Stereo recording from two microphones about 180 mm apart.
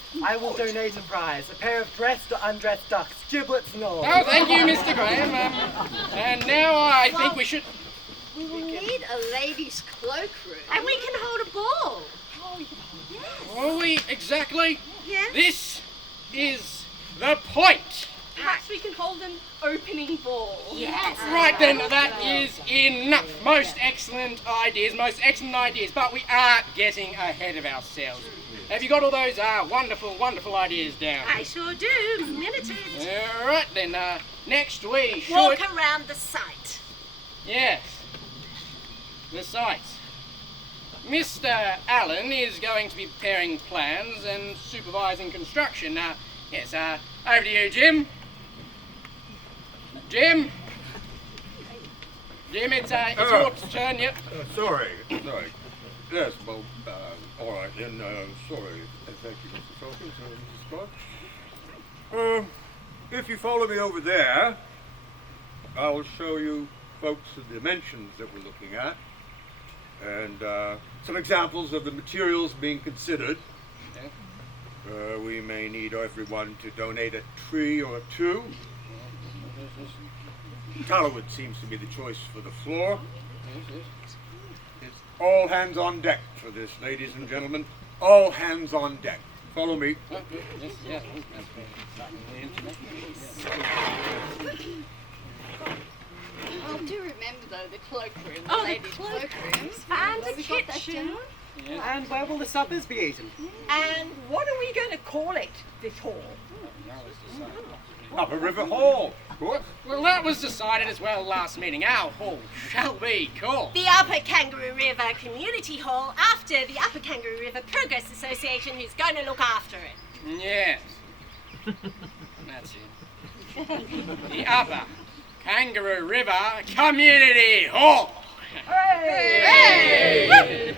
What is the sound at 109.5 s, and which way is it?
A woman's voice, centre (ahead or behind).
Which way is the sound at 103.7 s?
5° right (ahead or behind).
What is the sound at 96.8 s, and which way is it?
A woman's voice, centre (ahead or behind).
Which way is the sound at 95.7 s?
10° right (ahead or behind).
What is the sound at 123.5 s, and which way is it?
Speech, 35° left (ahead or behind).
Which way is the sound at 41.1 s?
Centre (ahead or behind).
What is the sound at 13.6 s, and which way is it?
Speech, centre (ahead or behind).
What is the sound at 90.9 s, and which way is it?
A woman's voice, 5° left (ahead or behind).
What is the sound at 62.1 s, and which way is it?
A man's voice, 10° right (ahead or behind).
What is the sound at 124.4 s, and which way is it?
A woman's voice, centre (ahead or behind).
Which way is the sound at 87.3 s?
10° right (ahead or behind).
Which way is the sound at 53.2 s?
10° right (ahead or behind).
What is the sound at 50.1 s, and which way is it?
Speech, centre (ahead or behind).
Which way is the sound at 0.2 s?
5° left (ahead or behind).